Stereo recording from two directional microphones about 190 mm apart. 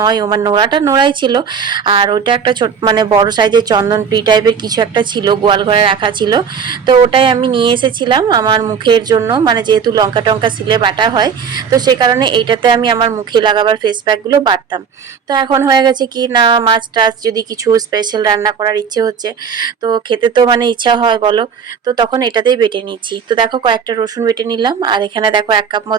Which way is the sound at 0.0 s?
20° right (ahead or behind).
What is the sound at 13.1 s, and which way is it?
A woman's voice, 25° right (ahead or behind).